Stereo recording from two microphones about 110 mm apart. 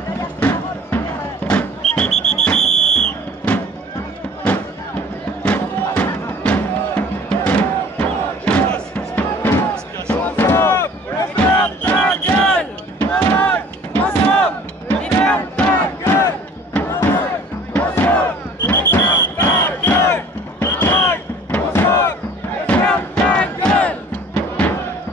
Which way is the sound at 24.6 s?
15° left (ahead or behind).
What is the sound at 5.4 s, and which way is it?
Music, 15° left (ahead or behind).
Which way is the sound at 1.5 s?
15° left (ahead or behind).